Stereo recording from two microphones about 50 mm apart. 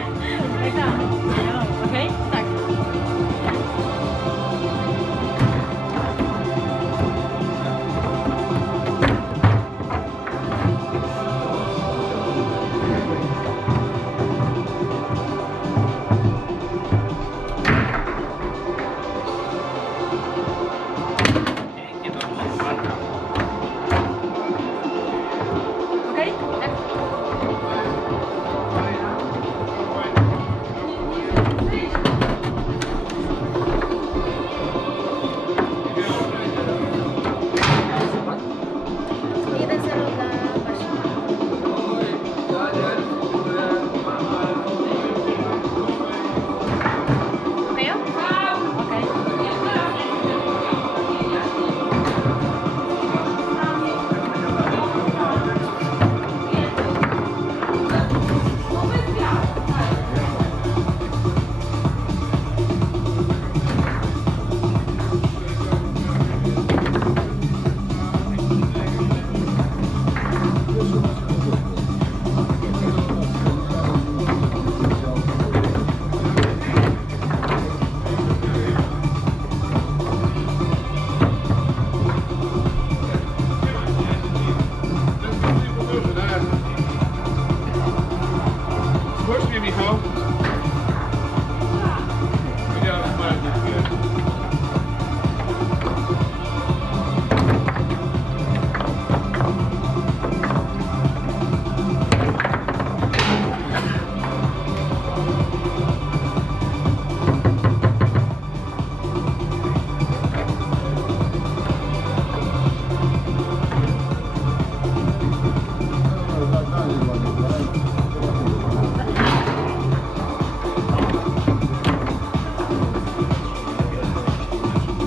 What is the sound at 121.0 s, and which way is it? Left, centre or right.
Music, centre.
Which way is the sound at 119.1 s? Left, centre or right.
Left.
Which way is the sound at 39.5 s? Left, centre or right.
Left.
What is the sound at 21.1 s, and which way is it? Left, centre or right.
Music, centre.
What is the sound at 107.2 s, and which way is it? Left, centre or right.
Music, centre.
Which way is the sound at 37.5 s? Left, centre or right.
Centre.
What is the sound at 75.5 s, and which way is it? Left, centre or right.
Music, left.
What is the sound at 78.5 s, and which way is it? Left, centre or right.
Music, left.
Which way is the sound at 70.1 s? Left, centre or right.
Centre.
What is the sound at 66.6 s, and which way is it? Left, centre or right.
Music, left.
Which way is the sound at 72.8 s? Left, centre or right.
Centre.